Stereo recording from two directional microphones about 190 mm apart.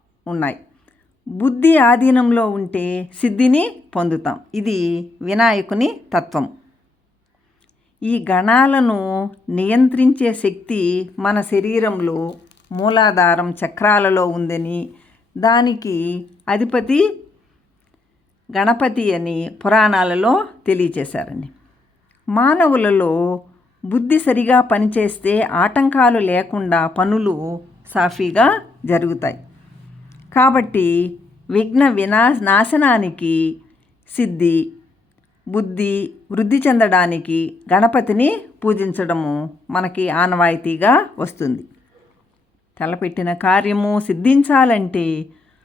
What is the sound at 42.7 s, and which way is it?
A woman's voice, 10° left (ahead or behind).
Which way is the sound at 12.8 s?
25° left (ahead or behind).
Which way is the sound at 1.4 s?
10° left (ahead or behind).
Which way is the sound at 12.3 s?
65° left (ahead or behind).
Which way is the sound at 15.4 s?
20° left (ahead or behind).